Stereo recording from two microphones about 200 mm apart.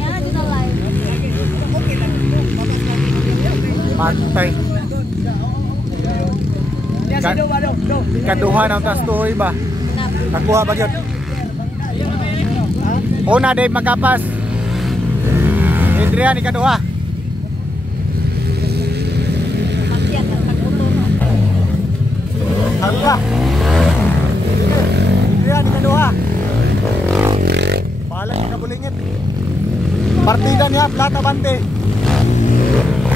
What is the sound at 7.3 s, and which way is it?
Speech, 50° left (ahead or behind).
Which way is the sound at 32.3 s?
35° left (ahead or behind).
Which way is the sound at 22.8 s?
15° left (ahead or behind).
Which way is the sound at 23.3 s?
Centre (ahead or behind).